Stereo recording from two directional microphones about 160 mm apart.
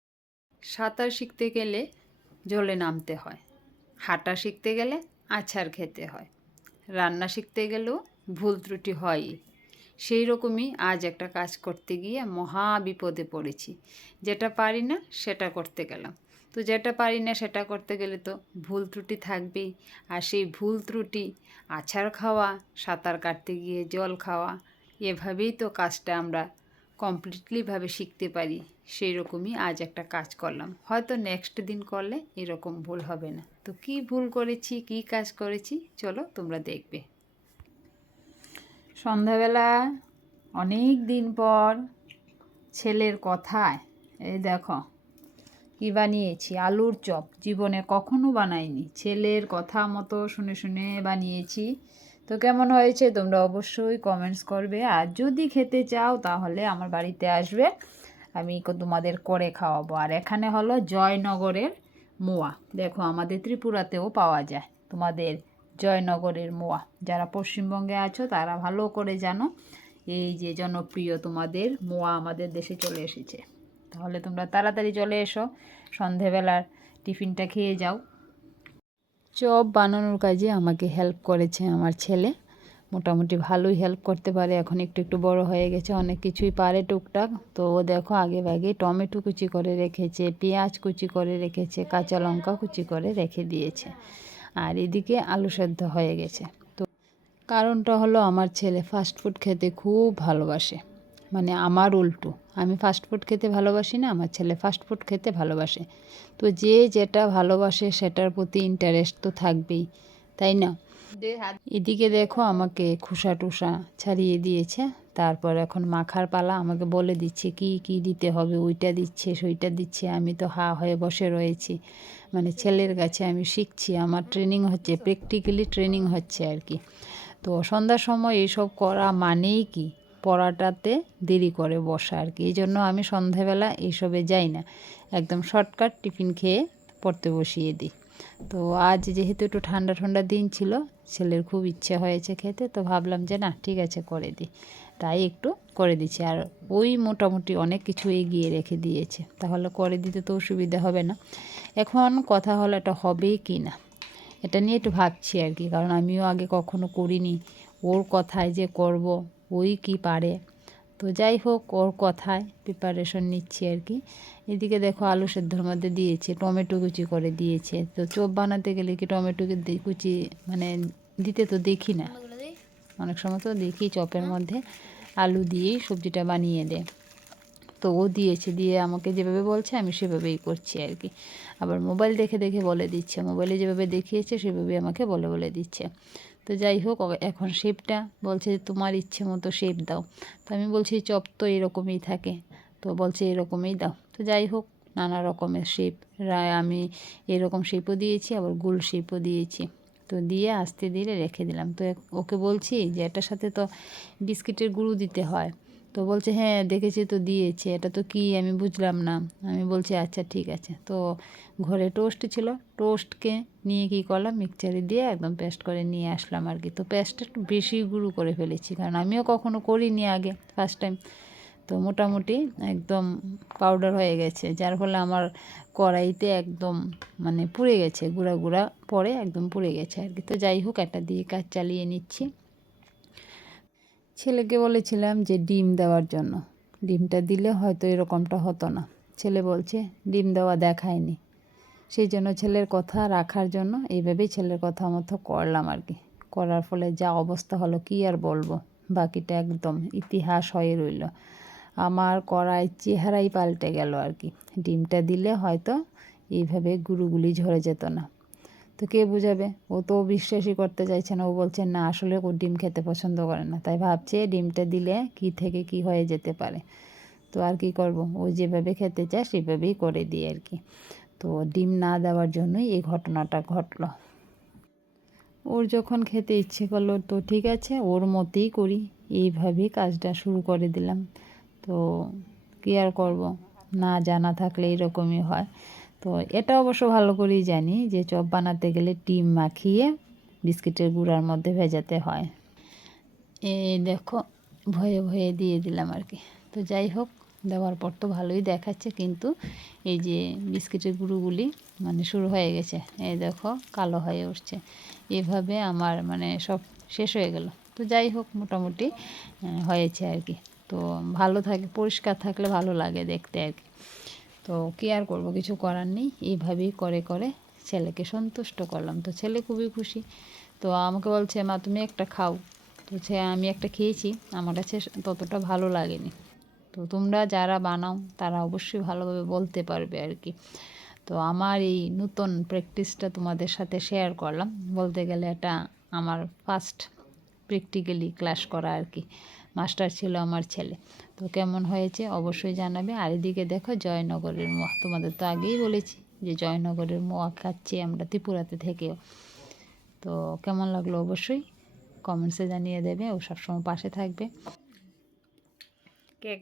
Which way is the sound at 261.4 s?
20° right (ahead or behind).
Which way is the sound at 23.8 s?
5° left (ahead or behind).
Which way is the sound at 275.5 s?
20° right (ahead or behind).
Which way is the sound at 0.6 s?
5° left (ahead or behind).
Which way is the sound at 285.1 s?
15° right (ahead or behind).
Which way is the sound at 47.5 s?
10° right (ahead or behind).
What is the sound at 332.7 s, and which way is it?
A woman's voice, 5° right (ahead or behind).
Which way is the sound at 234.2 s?
25° right (ahead or behind).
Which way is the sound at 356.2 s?
10° left (ahead or behind).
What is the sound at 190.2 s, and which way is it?
Speech, 10° right (ahead or behind).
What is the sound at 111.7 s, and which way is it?
A woman's voice, 25° right (ahead or behind).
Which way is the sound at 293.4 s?
5° right (ahead or behind).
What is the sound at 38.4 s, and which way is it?
Speech, 15° right (ahead or behind).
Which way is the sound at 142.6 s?
15° right (ahead or behind).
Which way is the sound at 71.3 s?
10° right (ahead or behind).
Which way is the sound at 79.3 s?
15° right (ahead or behind).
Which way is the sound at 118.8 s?
15° right (ahead or behind).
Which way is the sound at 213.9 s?
10° right (ahead or behind).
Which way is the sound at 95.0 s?
15° right (ahead or behind).